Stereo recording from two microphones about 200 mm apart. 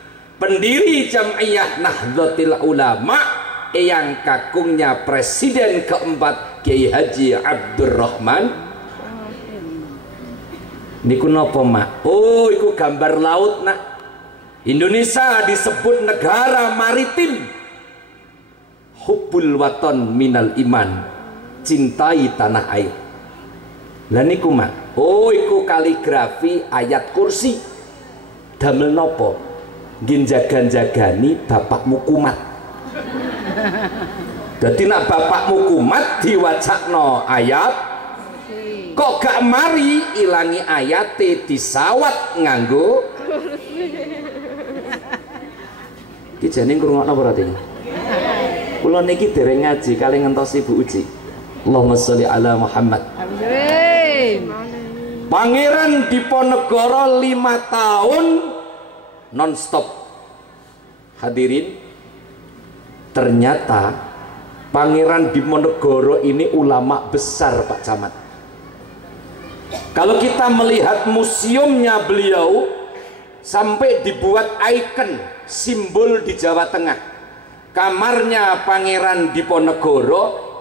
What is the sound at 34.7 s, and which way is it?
A woman's voice, 15° left (ahead or behind).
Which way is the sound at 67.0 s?
20° left (ahead or behind).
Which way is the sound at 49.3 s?
15° left (ahead or behind).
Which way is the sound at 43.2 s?
5° left (ahead or behind).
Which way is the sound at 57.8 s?
5° left (ahead or behind).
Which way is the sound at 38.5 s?
10° left (ahead or behind).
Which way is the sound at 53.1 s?
15° left (ahead or behind).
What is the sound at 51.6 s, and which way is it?
Speech, 40° left (ahead or behind).